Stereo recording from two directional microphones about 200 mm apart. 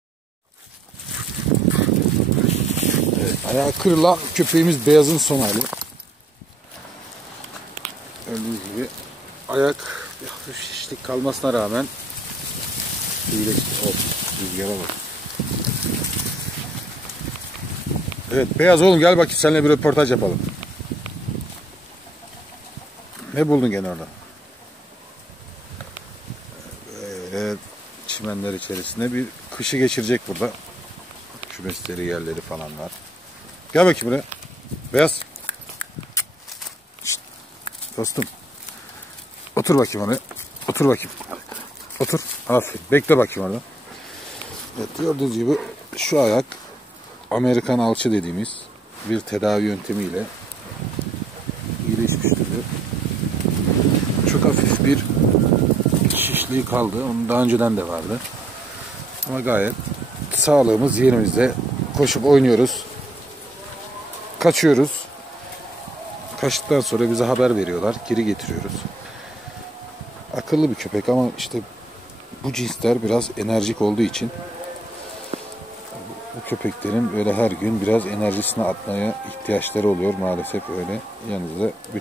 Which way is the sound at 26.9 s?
Centre (ahead or behind).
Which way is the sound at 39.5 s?
15° left (ahead or behind).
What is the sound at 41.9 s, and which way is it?
Speech, 15° left (ahead or behind).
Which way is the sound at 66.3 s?
Centre (ahead or behind).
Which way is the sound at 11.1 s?
Centre (ahead or behind).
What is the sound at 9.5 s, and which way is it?
Speech, 5° right (ahead or behind).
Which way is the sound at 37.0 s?
15° left (ahead or behind).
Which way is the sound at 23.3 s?
5° left (ahead or behind).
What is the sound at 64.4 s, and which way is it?
Speech, centre (ahead or behind).